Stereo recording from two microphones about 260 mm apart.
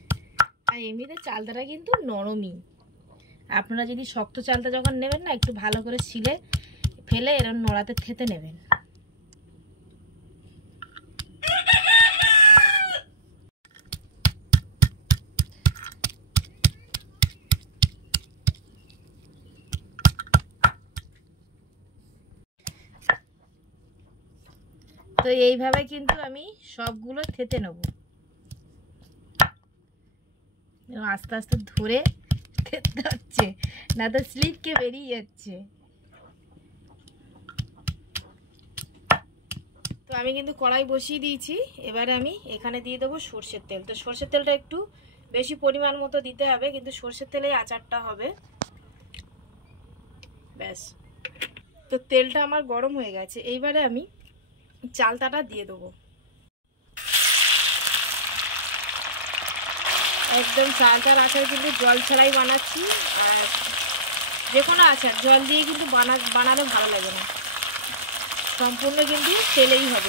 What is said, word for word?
আর এমনিতে চালতাটা কিন্তু নরমই, আপনারা যদি শক্ত চালতা যখন নেবেন না একটু ভালো করে শিলে ফেলে এরকম নড়াতে থেতে নেবেন। তো এইভাবে কিন্তু আমি সবগুলো থেতে নেব, আস্তে আস্তে ধরে থেতে হচ্ছে, না তো স্লিপকে বেরিয়ে যাচ্ছে। তো আমি কিন্তু কড়াই বসিয়ে দিয়েছি, এবারে আমি এখানে দিয়ে দেবো সর্ষের তেল। তো সর্ষের তেলটা একটু বেশি পরিমাণ মতো দিতে হবে, কিন্তু সর্ষের তেলে আচারটা হবে। ব্যাস, তো তেলটা আমার গরম হয়ে গেছে, এইবারে আমি চালতাটা দিয়ে দেবো। একদম চালতার আচার কিন্তু জল ছাড়াই বানাচ্ছি, আর যে কোনো আচার জল দিয়ে কিন্তু বানা বানালে ভালো লাগে না, সম্পূর্ণ কিন্তু তেলেই হবে।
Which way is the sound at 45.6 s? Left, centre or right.
Right.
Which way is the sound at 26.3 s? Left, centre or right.
Right.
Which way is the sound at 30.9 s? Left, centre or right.
Centre.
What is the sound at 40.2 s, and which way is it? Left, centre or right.
A woman's voice, right.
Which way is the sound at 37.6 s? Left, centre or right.
Centre.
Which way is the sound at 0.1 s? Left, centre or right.
Centre.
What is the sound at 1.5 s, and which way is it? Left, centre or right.
Speech, centre.